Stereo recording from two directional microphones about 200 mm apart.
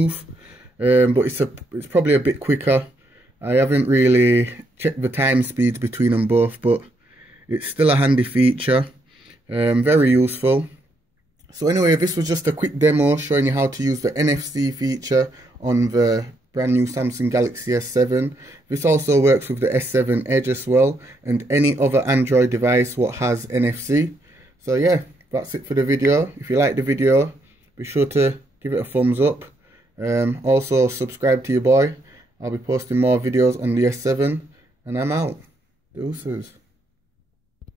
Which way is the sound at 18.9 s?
15° right (ahead or behind).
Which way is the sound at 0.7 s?
10° right (ahead or behind).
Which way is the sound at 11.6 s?
20° right (ahead or behind).